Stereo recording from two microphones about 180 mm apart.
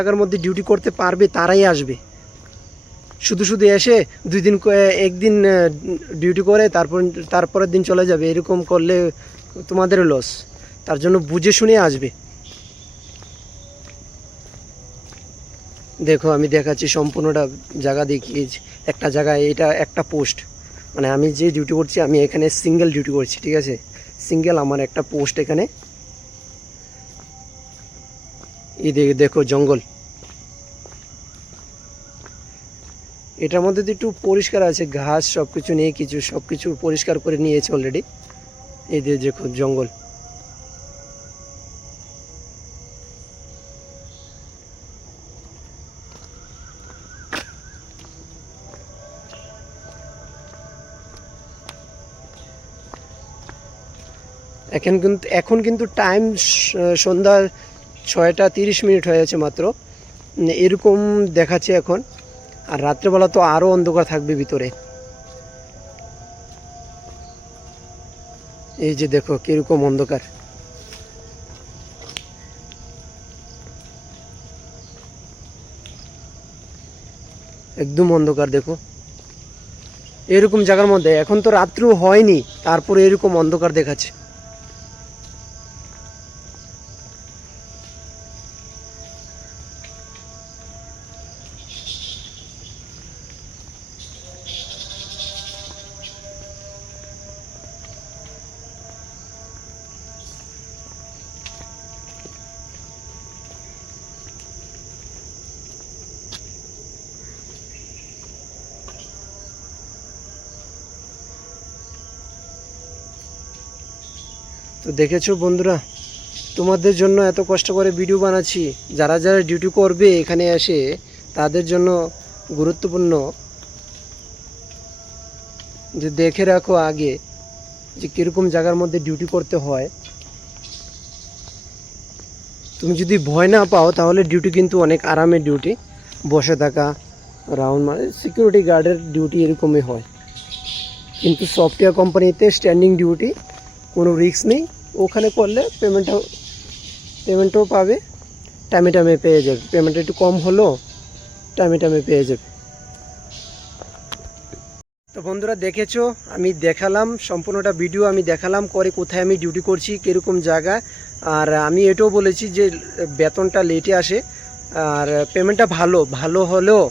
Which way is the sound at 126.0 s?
Centre (ahead or behind).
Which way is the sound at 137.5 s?
20° left (ahead or behind).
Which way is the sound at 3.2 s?
5° left (ahead or behind).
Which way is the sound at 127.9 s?
5° left (ahead or behind).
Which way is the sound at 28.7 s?
5° left (ahead or behind).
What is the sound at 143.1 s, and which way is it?
Speech, 15° left (ahead or behind).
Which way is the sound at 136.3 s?
15° left (ahead or behind).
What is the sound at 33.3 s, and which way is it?
Speech, 5° left (ahead or behind).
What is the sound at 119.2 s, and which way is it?
Speech, 5° left (ahead or behind).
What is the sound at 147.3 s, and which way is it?
Speech, 25° left (ahead or behind).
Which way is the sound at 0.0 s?
Centre (ahead or behind).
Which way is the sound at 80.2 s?
5° left (ahead or behind).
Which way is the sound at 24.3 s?
15° left (ahead or behind).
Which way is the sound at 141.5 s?
20° left (ahead or behind).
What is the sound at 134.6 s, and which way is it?
Speech, centre (ahead or behind).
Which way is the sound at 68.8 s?
5° left (ahead or behind).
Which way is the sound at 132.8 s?
5° left (ahead or behind).